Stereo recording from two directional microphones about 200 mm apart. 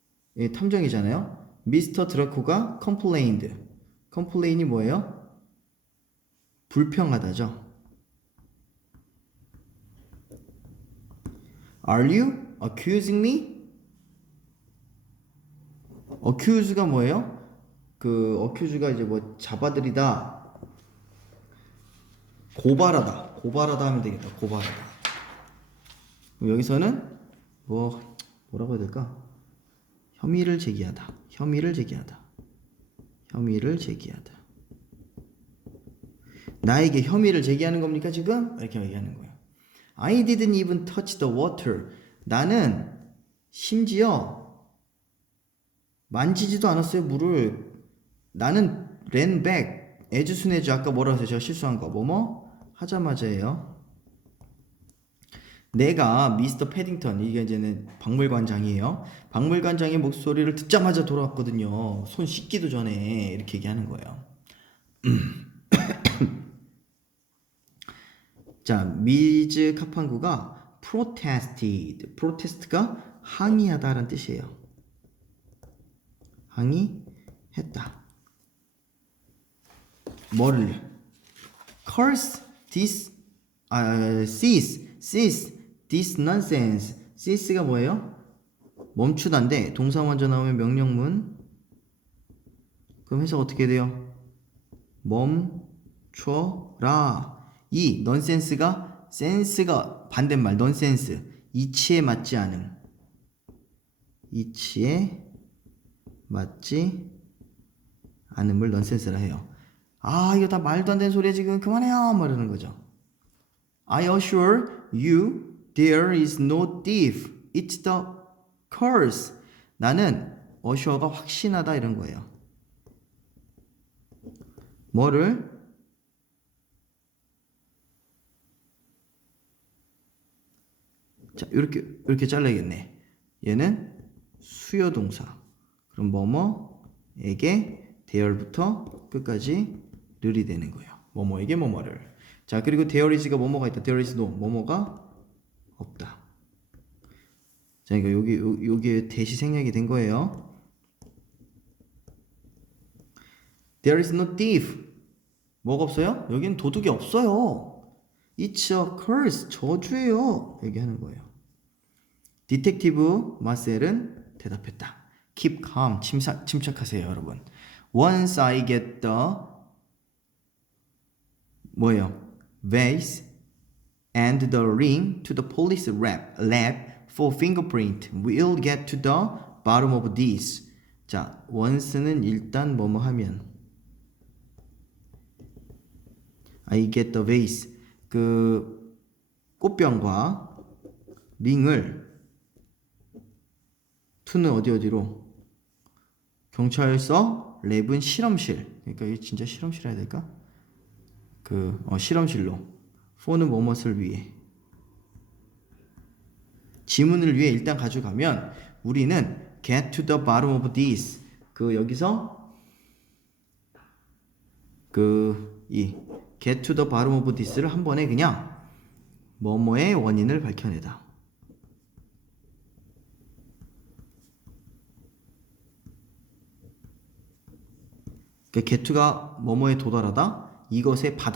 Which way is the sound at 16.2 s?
40° right (ahead or behind).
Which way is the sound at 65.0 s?
40° right (ahead or behind).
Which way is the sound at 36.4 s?
45° right (ahead or behind).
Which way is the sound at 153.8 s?
45° right (ahead or behind).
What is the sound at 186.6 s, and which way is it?
Speech, 45° right (ahead or behind).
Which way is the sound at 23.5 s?
40° right (ahead or behind).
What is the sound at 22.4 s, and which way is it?
Speech, 40° right (ahead or behind).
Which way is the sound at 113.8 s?
45° right (ahead or behind).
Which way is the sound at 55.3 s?
40° right (ahead or behind).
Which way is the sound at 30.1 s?
45° right (ahead or behind).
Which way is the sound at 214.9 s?
45° right (ahead or behind).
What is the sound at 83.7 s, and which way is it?
Speech, 45° right (ahead or behind).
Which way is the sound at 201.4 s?
40° right (ahead or behind).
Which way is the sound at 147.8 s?
45° right (ahead or behind).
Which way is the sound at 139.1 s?
45° right (ahead or behind).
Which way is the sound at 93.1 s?
50° right (ahead or behind).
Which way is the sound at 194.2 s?
45° right (ahead or behind).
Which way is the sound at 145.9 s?
45° right (ahead or behind).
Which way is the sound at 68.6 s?
45° right (ahead or behind).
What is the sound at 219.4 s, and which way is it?
A man's voice, 50° right (ahead or behind).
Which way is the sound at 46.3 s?
45° right (ahead or behind).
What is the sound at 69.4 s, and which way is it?
Speech, 45° right (ahead or behind).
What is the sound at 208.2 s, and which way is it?
A man's voice, 40° right (ahead or behind).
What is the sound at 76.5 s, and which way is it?
Speech, 45° right (ahead or behind).